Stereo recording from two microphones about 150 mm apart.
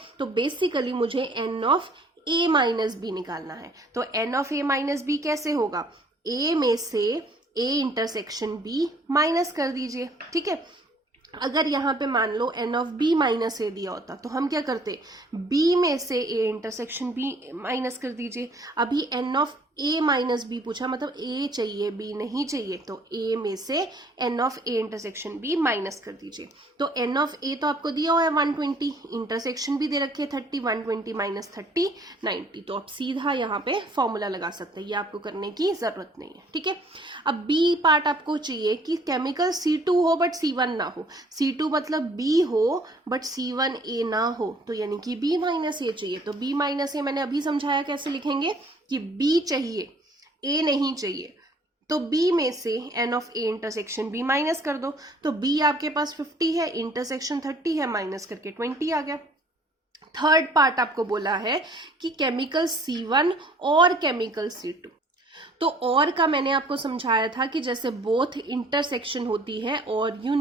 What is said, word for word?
तो बेसिकली मुझे N of A minus B निकालना है। तो N of A minus B कैसे होगा, ए में से ए इंटरसेक्शन बी माइनस कर दीजिए, ठीक है। अगर यहाँ पे मान लो एन ऑफ बी माइनस ए दिया होता तो हम क्या करते, बी में से ए इंटरसेक्शन बी माइनस कर दीजिए। अभी N of A minus B पूछा, मतलब ए चाहिए बी नहीं चाहिए, तो ए में से N of A intersection B minus कर दीजिए। तो एन ऑफ ए तो आपको दिया हुआ है वन ट्वेंटी, इंटरसेक्शन भी दे रखी है thirty, one twenty minus thirty ninety. तो आप सीधा यहाँ पे फॉर्मूला लगा सकते हैं, ये आपको करने की जरूरत नहीं है, ठीक है। अब बी पार्ट आपको चाहिए कि केमिकल सी टू हो बट सी वन ना हो, सी टू मतलब बी हो बट सी वन ए ना हो, तो यानी कि बी माइनस ए चाहिए। तो बी माइनस ए मैंने अभी समझाया कैसे लिखेंगे कि बी चाहिए ए नहीं चाहिए, तो बी में से N of A intersection B minus कर दो। तो बी आपके पास फिफ्टी है, इंटरसेक्शन थर्टी है, माइनस करके ट्वेंटी आ गया। थर्ड पार्ट आपको बोला है कि केमिकल सी वन और केमिकल सी टू, तो और का मैंने आपको समझाया था कि जैसे बोथ इंटरसेक्शन होती है और यूनियन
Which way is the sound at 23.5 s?
25° right (ahead or behind).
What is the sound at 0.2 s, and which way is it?
A woman's voice, 30° right (ahead or behind).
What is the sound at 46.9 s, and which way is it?
A woman's voice, 25° right (ahead or behind).